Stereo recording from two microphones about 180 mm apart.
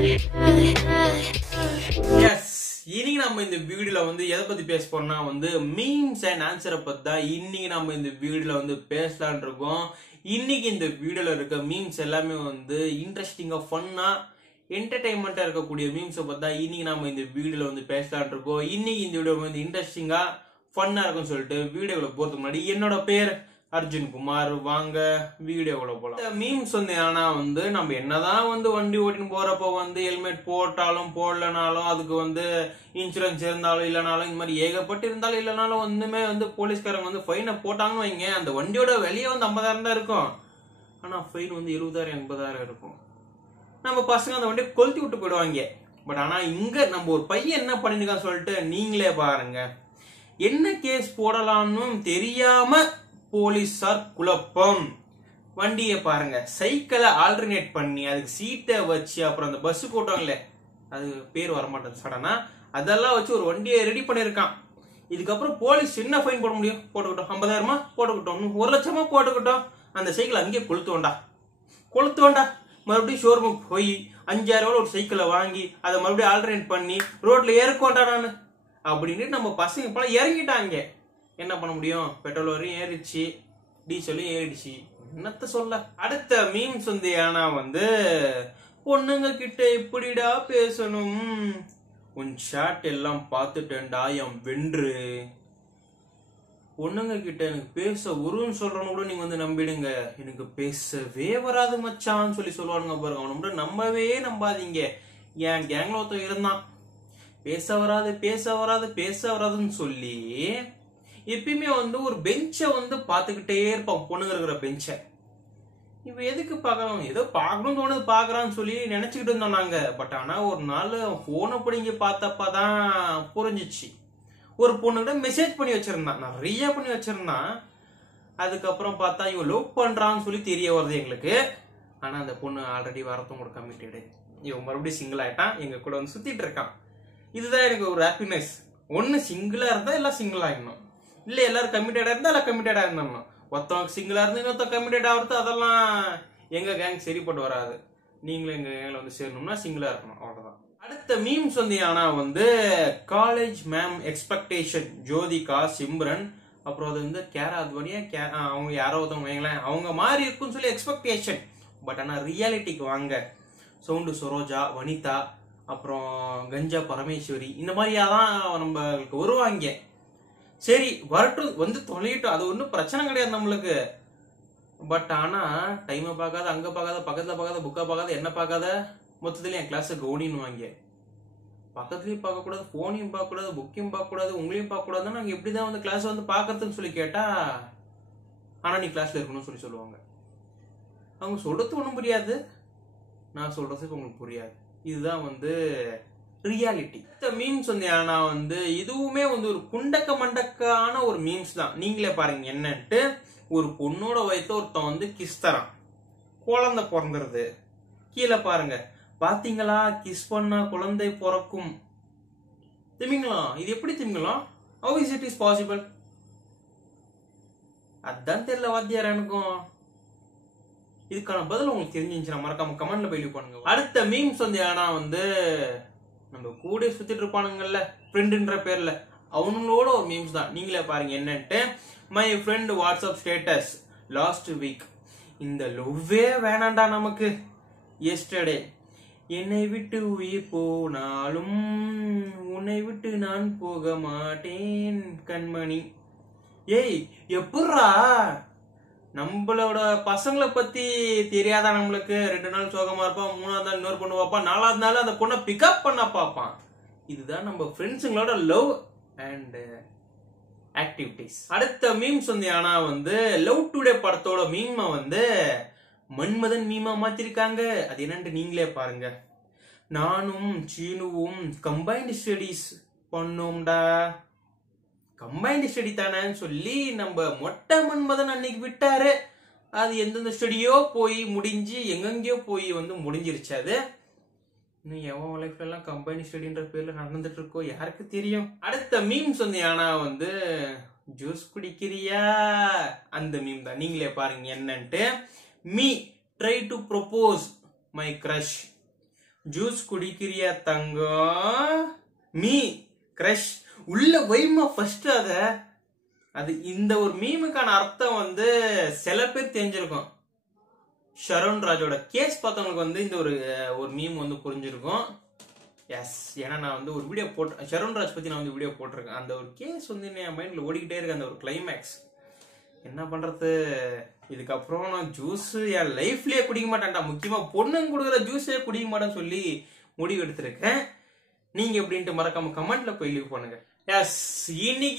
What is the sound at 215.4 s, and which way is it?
Speech, centre (ahead or behind).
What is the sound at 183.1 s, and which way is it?
Speech, centre (ahead or behind).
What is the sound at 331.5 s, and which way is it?
Speech, 5° right (ahead or behind).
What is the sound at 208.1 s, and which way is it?
A man's voice, centre (ahead or behind).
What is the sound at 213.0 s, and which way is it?
A man's voice, centre (ahead or behind).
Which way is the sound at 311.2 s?
Centre (ahead or behind).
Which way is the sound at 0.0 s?
Centre (ahead or behind).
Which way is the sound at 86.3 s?
Centre (ahead or behind).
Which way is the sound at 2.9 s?
Centre (ahead or behind).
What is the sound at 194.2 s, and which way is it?
A man's voice, centre (ahead or behind).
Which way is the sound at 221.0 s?
Centre (ahead or behind).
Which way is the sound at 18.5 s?
Centre (ahead or behind).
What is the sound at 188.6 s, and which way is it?
Speech, centre (ahead or behind).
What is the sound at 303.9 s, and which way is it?
Speech, centre (ahead or behind).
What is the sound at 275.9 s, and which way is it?
A man's voice, centre (ahead or behind).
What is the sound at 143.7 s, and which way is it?
Speech, centre (ahead or behind).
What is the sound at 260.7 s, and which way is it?
Speech, centre (ahead or behind).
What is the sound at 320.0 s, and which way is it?
Speech, centre (ahead or behind).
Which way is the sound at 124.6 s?
Centre (ahead or behind).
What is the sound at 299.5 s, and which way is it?
Speech, centre (ahead or behind).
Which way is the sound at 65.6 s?
Centre (ahead or behind).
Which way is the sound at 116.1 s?
Centre (ahead or behind).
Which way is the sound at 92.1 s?
5° right (ahead or behind).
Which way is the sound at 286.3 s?
Centre (ahead or behind).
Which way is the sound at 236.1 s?
Centre (ahead or behind).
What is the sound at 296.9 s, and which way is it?
Speech, centre (ahead or behind).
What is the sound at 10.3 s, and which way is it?
Speech, centre (ahead or behind).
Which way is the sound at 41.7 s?
Centre (ahead or behind).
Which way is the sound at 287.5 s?
Centre (ahead or behind).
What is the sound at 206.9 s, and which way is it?
A man's voice, centre (ahead or behind).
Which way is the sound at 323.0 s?
Centre (ahead or behind).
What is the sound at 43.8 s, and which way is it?
Speech, 5° right (ahead or behind).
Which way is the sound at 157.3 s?
Centre (ahead or behind).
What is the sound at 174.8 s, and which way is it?
Speech, centre (ahead or behind).